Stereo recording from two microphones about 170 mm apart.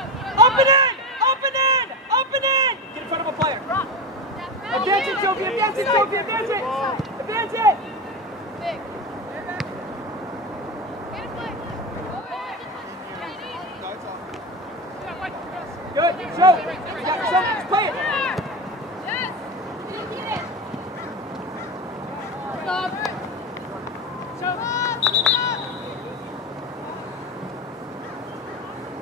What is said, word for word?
Open in! Open in! Open in! Get in front of a player. Advance it, Sophie! Advance it, Sophie! Advance it! Advance it! Big. Get it, play. Good. Show. You got yourself. Just play it. Yes. Get it. Stop. Show.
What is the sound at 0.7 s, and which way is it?
Run, 20° right (ahead or behind).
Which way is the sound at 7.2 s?
15° right (ahead or behind).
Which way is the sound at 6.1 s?
20° right (ahead or behind).